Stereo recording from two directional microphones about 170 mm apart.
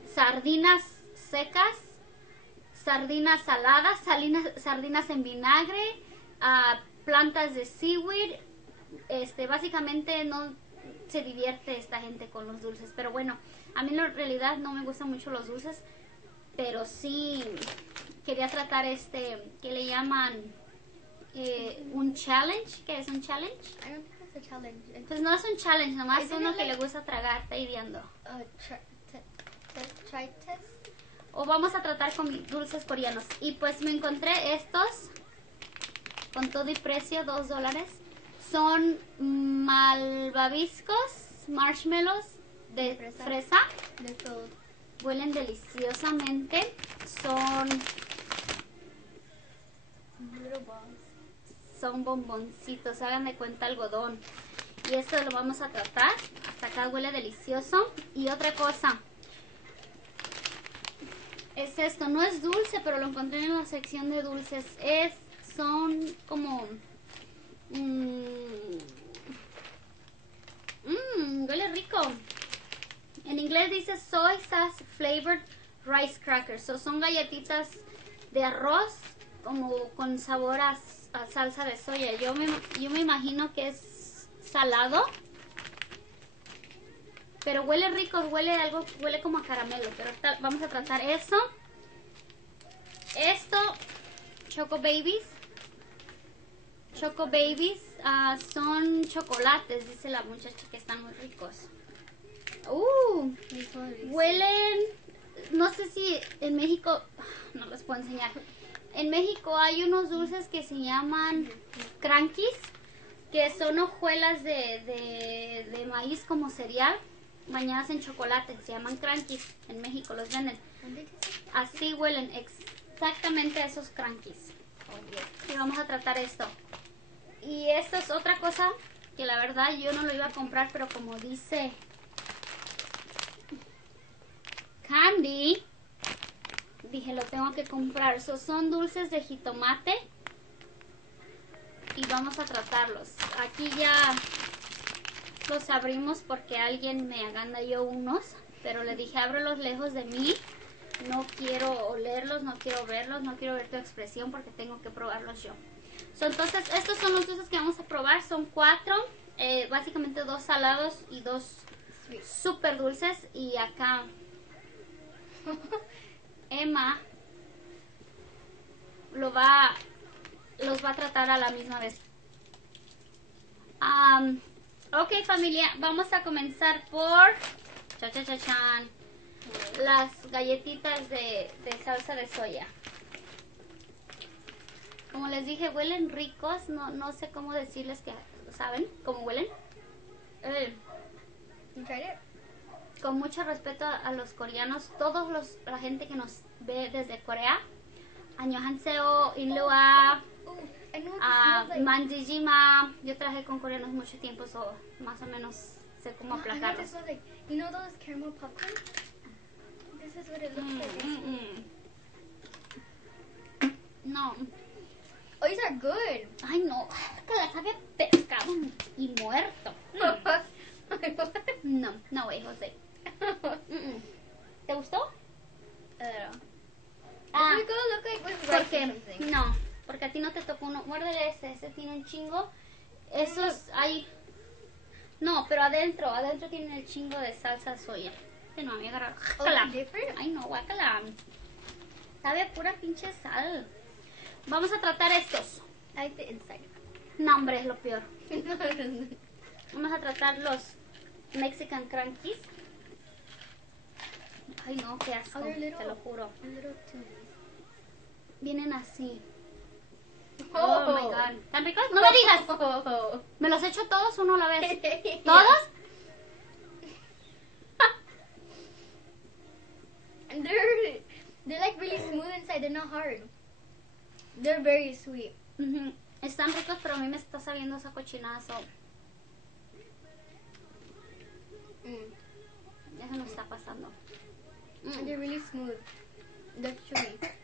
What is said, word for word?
sardinas secas, sardinas saladas, salinas, sardinas en vinagre, uh, plantas de seaweed. Este, básicamente no se divierte esta gente con los dulces. Pero bueno, a mí en realidad no me gustan mucho los dulces, pero sí quería tratar este que le llaman eh, un challenge. ¿Qué es un challenge? I don't think it's a challenge. Pues no es un challenge, nomás es uno que le gusta tragar, está hiriendo. Uh, try, try test. O vamos a tratar con dulces coreanos. Y pues me encontré estos con todo y precio, dos dólares. Son malvaviscos, marshmallows de fresa. fresa. De todo. Huelen deliciosamente. Son son bomboncitos, hagan de cuenta algodón. Y esto lo vamos a tratar. Hasta acá huele delicioso. Y otra cosa es esto, no es dulce, pero lo encontré en la sección de dulces. Es, son como mmm, mmm, huele rico. En inglés dice soy sauce flavored rice crackers. So, son galletitas de arroz como con sabor a, a salsa de soya. Yo me, yo me imagino que es salado, pero huele rico, huele algo, huele como a caramelo. Pero ahorita vamos a tratar eso. Esto, Choco Babies. Choco Babies uh, son chocolates, dice la muchacha que están muy ricos. Uh, huelen, no sé si en México, no les puedo enseñar. En México hay unos dulces que se llaman crankies, que son hojuelas de, de, de maíz como cereal, bañadas en chocolate. Se llaman crankies, en México los venden. Así huelen, exactamente esos crankies. Y vamos a tratar esto. Y esto es otra cosa que la verdad yo no lo iba a comprar, pero como dice Candy, dije lo tengo que comprar. So, son dulces de jitomate y vamos a tratarlos. Aquí ya los abrimos porque alguien me agandalló unos, pero le dije ábrelos lejos de mí. No quiero olerlos, no quiero verlos, no quiero ver tu expresión porque tengo que probarlos yo. So, entonces estos son los dulces que vamos a probar. Son cuatro, eh, básicamente dos salados y dos súper dulces. Y acá Emma lo va, los va a tratar a la misma vez. Um, ok, familia, vamos a comenzar por cha, cha, cha, chan, las galletitas de, de salsa de soya. Como les dije, huelen ricos. No, no sé cómo decirles que saben cómo huelen. Eh, con mucho respeto a, a los coreanos, todos los la gente que nos ve desde Corea. Annyeonghaseyo, Inlua, uh, Manjijima. Yo trabajé con coreanos mucho tiempo, so más o menos sé cómo aplacarlos. You know those caramel popcorn? This is what it looks mm, like. Mm, mm. No. Oh, these are good. Ay, no. Que la sabe pescado y muerto. No, no way, José. Mm -mm. ¿Te gustó? Uh, ah, look like with porque, no, porque a ti no te tocó uno. Muérdele ese, ese tiene un chingo. Esos hay... No, pero adentro, adentro tiene el chingo de salsa soya. Este no, me agarrar. Oh, ay, no, guácala. Sabe a pura pinche sal. Vamos a tratar estos. I like the inside. No, hombre, es lo peor. Vamos a tratar los Mexican Crankies. Ay, no, qué asco, oh, little, te lo juro. Vienen así. Oh, oh my God. ¿Tan ricos? No me digas. Oh. Me los echo todos uno a la vez. ¿Todos? And they're, they're like really smooth inside. They're not hard. They're very sweet. Mm-hmm. Están ricos, pero a mí me está sabiendo esa cochinazo. Mm. Eso no está pasando. Mm. They're really smooth. They're chewy.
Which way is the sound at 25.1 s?
20° right (ahead or behind).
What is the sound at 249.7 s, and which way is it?
A woman's voice, 20° right (ahead or behind).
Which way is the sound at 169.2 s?
20° right (ahead or behind).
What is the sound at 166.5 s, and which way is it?
A woman's voice, 20° right (ahead or behind).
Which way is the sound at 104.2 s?
15° right (ahead or behind).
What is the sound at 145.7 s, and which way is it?
A woman's voice, 25° right (ahead or behind).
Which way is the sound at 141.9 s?
20° right (ahead or behind).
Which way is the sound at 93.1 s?
20° right (ahead or behind).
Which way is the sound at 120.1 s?
15° right (ahead or behind).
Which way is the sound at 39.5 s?
25° right (ahead or behind).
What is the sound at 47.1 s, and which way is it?
A woman's voice, 10° right (ahead or behind).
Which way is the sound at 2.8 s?
15° right (ahead or behind).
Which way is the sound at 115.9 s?
20° right (ahead or behind).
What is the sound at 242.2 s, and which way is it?
A woman's voice, 15° right (ahead or behind).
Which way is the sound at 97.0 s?
20° right (ahead or behind).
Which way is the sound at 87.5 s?
20° right (ahead or behind).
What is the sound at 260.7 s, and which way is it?
A woman's voice, 20° right (ahead or behind).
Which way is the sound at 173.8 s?
20° right (ahead or behind).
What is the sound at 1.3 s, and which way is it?
A woman's voice, 20° right (ahead or behind).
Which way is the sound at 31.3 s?
20° right (ahead or behind).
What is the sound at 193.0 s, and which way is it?
Speech, 20° right (ahead or behind).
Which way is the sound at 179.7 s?
20° right (ahead or behind).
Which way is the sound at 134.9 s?
30° right (ahead or behind).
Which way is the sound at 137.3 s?
30° right (ahead or behind).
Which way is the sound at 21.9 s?
15° right (ahead or behind).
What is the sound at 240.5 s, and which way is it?
A woman's voice, 15° right (ahead or behind).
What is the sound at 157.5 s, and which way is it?
A woman's voice, 20° right (ahead or behind).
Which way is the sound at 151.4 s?
20° right (ahead or behind).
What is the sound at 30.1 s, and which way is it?
A child's voice, centre (ahead or behind).